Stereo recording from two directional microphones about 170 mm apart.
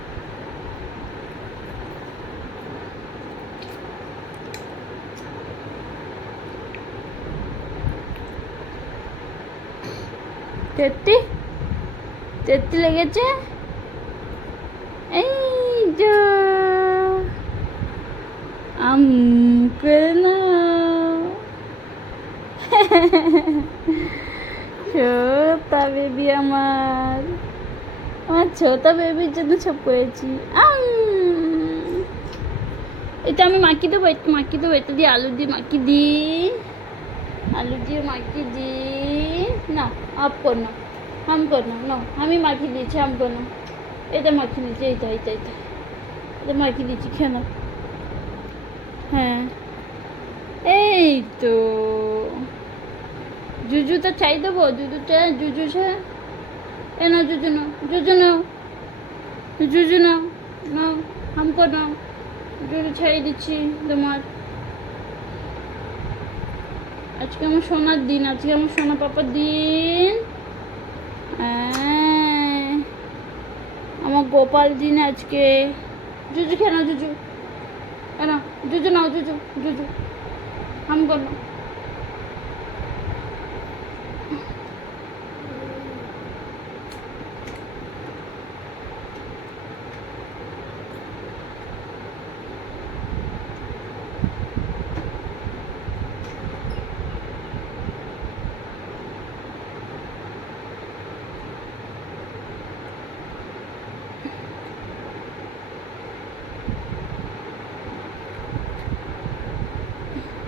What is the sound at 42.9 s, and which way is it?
A woman's voice, 30° right (ahead or behind).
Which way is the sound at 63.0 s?
55° right (ahead or behind).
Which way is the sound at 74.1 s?
50° right (ahead or behind).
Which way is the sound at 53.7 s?
55° right (ahead or behind).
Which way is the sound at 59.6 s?
60° right (ahead or behind).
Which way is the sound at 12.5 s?
10° right (ahead or behind).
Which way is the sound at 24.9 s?
20° right (ahead or behind).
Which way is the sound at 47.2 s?
45° right (ahead or behind).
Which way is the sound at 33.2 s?
25° right (ahead or behind).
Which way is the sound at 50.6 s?
50° right (ahead or behind).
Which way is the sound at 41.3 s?
40° right (ahead or behind).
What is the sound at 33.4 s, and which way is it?
A woman's voice, 40° right (ahead or behind).